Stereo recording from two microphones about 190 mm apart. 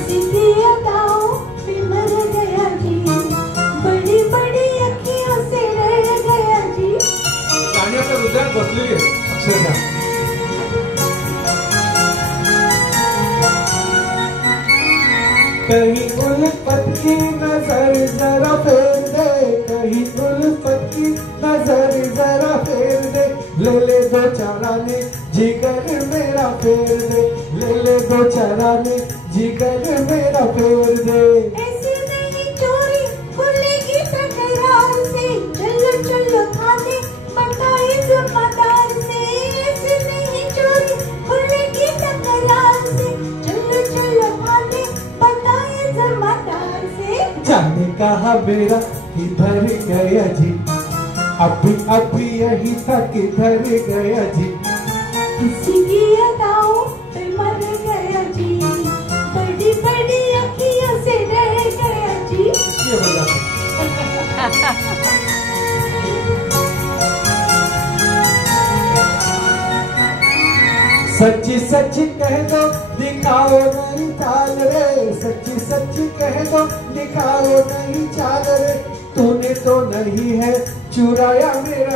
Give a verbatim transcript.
सिंधिया गाँव में मर गया जी, बड़ी बड़ी अखियों से रह गया जी। गाण्याच्या हृदयात बसलेली आहे अक्षरशः। कहीं उल्फत की नजर जरा फेर दे, कहीं उल्फत की नजर जरा फेर दे, ले ले दो चाराने जिगर मेरा फेर दे, ले ले दो चाराने जिगर मेरा फेर दे। ऐसी नहीं चोरी खुलेगी तकरार से, चलो चलो खाने बताए दुकानदार से। ऐसी नहीं चोरी खुलेगी तकरार से, चलो चलो खाने बताए जमादार से। जाने कहा मेरा किधर गया जी, अभी अभी यही था किधर गया जी। किसी की अदाओं पे मर गया जी, बड़ी बड़ी अखियों से रह गया जी। सच सच कह दो दिखाओ नहीं चाल रे, सच सच कह दो दिखाओ नहीं चाल रे, तूने तो नहीं है चुराया मेरा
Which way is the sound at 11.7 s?
30° left (ahead or behind).